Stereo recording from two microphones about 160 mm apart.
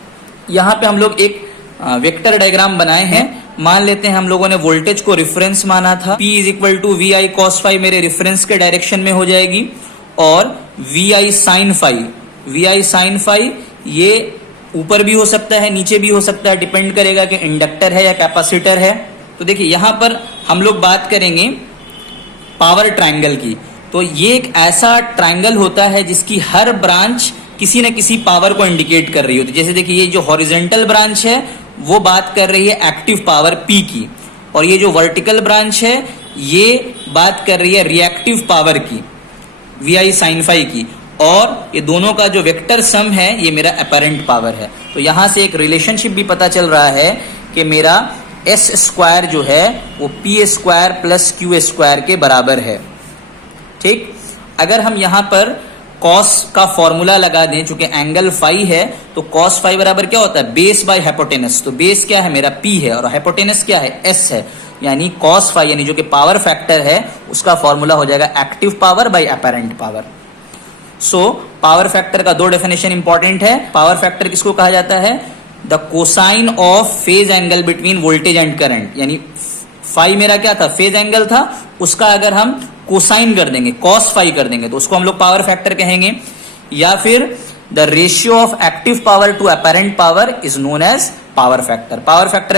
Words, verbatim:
यहाँ पे हम लोग एक वेक्टर डायग्राम बनाए हैं। मान लेते हैं हम लोगों ने वोल्टेज को रिफरेंस माना था, P is equal to we I cos phi मेरे रिफरेंस के डायरेक्शन में हो जाएगी, और we I sine phi, we I sine phi ये ऊपर भी हो सकता है नीचे भी हो सकता है, डिपेंड करेगा कि इंडक्टर है या कैपेसिटर है। तो देखिए यहाँ पर हम लोग बात करेंगे पावर ट्रायंगल की। तो ये एक ऐसा ट्रायंगल होता है जिसकी हर ब्रांच किसी न किसी पावर को इंडिकेट कर रही होती है। जैसे देखिए ये जो हॉरिजॉन्टल ब्रांच है वो बात कर रही है एक्टिव पावर P की, और ये जो वर्टिकल ब्रांच है ये बात कर रही है रिएक्टिव पावर की, वी आई साइन फाई की, और ये दोनों का जो वेक्टर सम है ये मेरा अपरेंट पावर है। तो यहां से एक रिलेशनशिप भी पता चल रहा है कि मेरा एस स्क्वायर जो है वो P square plus Q square के बराबर है। ठीक, अगर हम यहां पर कॉस का फॉर्मूला लगा दें, चूंकि एंगल फाई है तो कॉस फाई बराबर क्या होता है, बेस बाय हाइपोटेनस। तो बेस क्या है मेरा P है और हाइपोटेनस क्या है, S है, यानी कॉस फाई यानी जो कि पावर फैक्टर है उसका फॉर्मूला हो जाएगा active power bye apparent power. So power factor का दो डेफिनेशन इंपॉर्टेंट है। पावर फैक्टर किसको कहा जाता है, the cosine of phase angle between voltage and current, यानी फाई मेरा क्या था, फेज एंगल था, उसका अगर हम कोसाइन कर देंगे, कॉस फाई कर देंगे तो उसको हम लोग पावर फैक्टर कहेंगे। या फिर the ratio of active power to apparent power is known as power factor. Power factor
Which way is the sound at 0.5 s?
25° left (ahead or behind).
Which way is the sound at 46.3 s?
25° left (ahead or behind).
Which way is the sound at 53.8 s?
20° left (ahead or behind).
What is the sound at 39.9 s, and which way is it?
A man's voice, 40° left (ahead or behind).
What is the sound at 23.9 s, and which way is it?
A man's voice, 35° left (ahead or behind).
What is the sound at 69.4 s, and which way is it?
A man's voice, 30° left (ahead or behind).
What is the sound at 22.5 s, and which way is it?
A man's voice, 35° left (ahead or behind).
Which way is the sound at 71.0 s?
30° left (ahead or behind).